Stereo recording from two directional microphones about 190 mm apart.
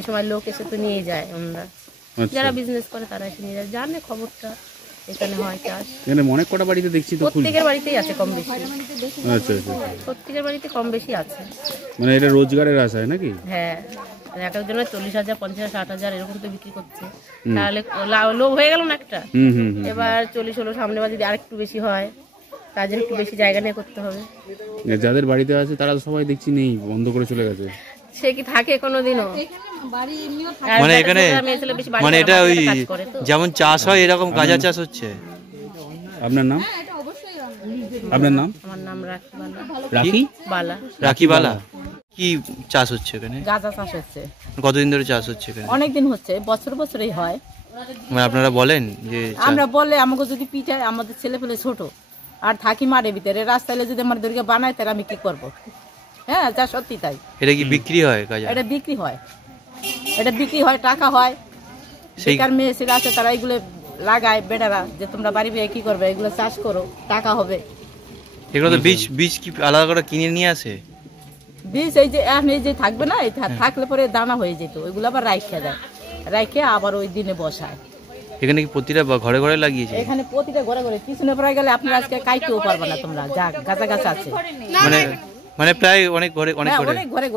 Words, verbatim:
সময় লোক এসে তো নিয়ে যায় আমরা যারা বিজনেস করে তারা এসে নিয়ে যায় জানে খবরটা এখানে হয় চাষ এখানে অনেক কটা বাড়িতে দেখছি তো প্রত্যেকের বাড়িতেই আছে কম বেশি আচ্ছা আচ্ছা প্রত্যেকের বাড়িতে কম বেশি আছে মানে এটা রোজগারের আশায় নাকি হ্যাঁ এক একজনের চল্লিশ হাজার পঞ্চাশ ষাট হাজার এরকম তো বিক্রি করছে তাহলে লোভ হয়ে গেল না একটা এবার চল্লিশ হলো সামনে বার যদি আরেকটু বেশি হয় তার জন্য একটু বেশি জায়গা নিয়ে করতে হবে যাদের বাড়িতে আছে তারা তো সবাই দেখছি নেই বন্ধ করে চলে গেছে সে কি থাকে কোনোদিনও মানে এখানে মানে এটা ওই যেমন চাষ হয় এরকম গাঁজা চাষ হচ্ছে আপনার নাম আপনার নাম আমার নাম রাখি বালা রাখি বালা কি চাষ হচ্ছে এখানে গাঁজা চাষ হচ্ছে কতদিন ধরে চাষ হচ্ছে এখানে অনেকদিন হচ্ছে বছর বছরই হয় মানে আপনারা বলেন যে আমরা বলে আমাকে যদি পিটায় আমাদের ছেলে পেলে ছোট আর থাকি মাঠের ভিতরে রাস্তায় যদি আমার দড়িকে বানায় তাহলে আমি কি করবো হ্যাঁ যা সত্যি তাই এটা কি বিক্রি হয় এটা বিক্রি হয় এটা বিক্রি হয় টাকা হয় বেকার মেয়ে ছেলে আছে তারা এগুলো লাগায় বেটারা যে তোমরা বাড়ি বিয়ে কি করবে এগুলো চাষ করো টাকা হবে এগুলো তো বীজ বীজ কি আলাদা করে কিনে নিয়ে আসে বীজ এই যে আপনি যে থাকবে না এই থাকলে পরে দানা হয়ে যেত ওইগুলো আবার রাইখা দেয় রাইখে আবার ওই দিনে বসায় এখানে কি প্রতিটা ঘরে ঘরে লাগিয়েছে এখানে প্রতিটা ঘরে ঘরে পিছনে পড়ে গেলে আপনি আজকে কাইতেও পারবে না তোমরা যা গাছা গাছা আছে মানে মানে প্রায় অনেক ঘরে অনেক ঘরে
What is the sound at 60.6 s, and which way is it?
A woman's voice, 25° left (ahead or behind).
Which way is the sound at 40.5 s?
5° left (ahead or behind).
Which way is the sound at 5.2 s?
5° left (ahead or behind).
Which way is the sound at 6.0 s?
50° right (ahead or behind).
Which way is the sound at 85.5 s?
Centre (ahead or behind).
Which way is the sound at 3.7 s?
10° left (ahead or behind).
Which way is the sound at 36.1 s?
50° right (ahead or behind).